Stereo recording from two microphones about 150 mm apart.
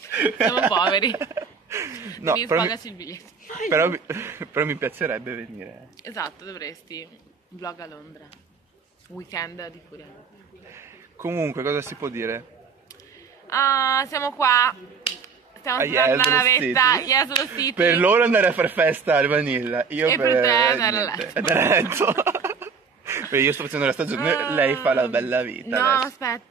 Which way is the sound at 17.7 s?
10° right (ahead or behind).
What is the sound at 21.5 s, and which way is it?
A man's voice, 15° right (ahead or behind).